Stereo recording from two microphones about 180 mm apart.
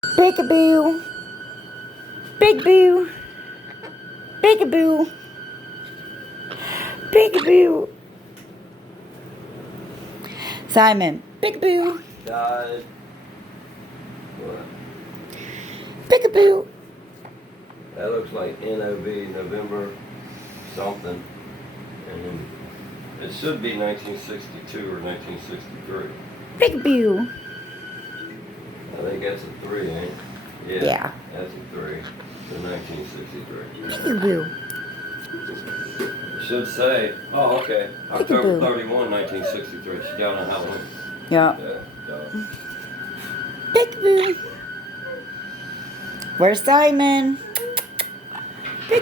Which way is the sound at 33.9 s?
25° right (ahead or behind).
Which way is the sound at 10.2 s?
25° right (ahead or behind).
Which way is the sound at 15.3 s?
40° right (ahead or behind).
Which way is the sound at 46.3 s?
25° right (ahead or behind).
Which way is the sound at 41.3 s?
25° left (ahead or behind).